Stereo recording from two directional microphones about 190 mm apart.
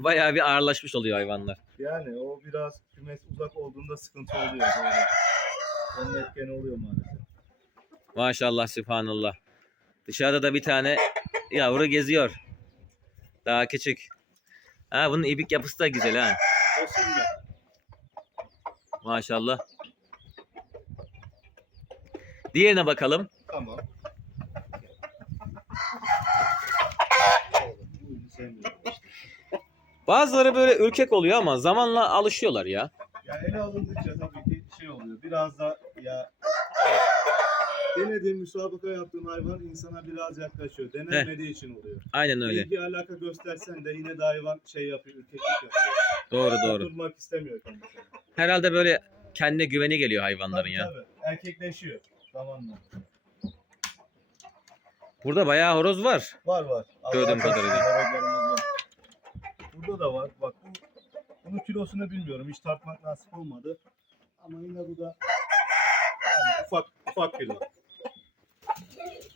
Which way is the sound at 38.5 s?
20° left (ahead or behind).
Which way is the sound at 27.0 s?
10° left (ahead or behind).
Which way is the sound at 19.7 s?
50° right (ahead or behind).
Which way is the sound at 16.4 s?
65° right (ahead or behind).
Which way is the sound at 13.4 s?
5° right (ahead or behind).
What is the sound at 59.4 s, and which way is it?
Chicken, 5° right (ahead or behind).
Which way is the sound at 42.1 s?
10° right (ahead or behind).